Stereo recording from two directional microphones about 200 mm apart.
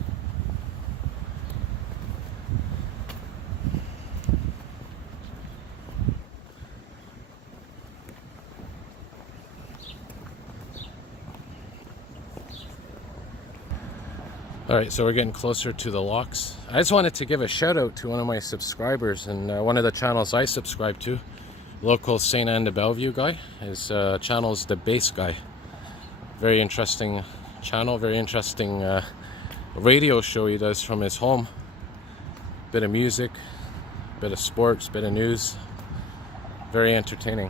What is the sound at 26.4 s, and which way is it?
Speech, 35° left (ahead or behind).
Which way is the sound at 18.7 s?
15° left (ahead or behind).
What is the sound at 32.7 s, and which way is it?
Speech, 25° left (ahead or behind).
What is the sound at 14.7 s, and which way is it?
Speech, 30° left (ahead or behind).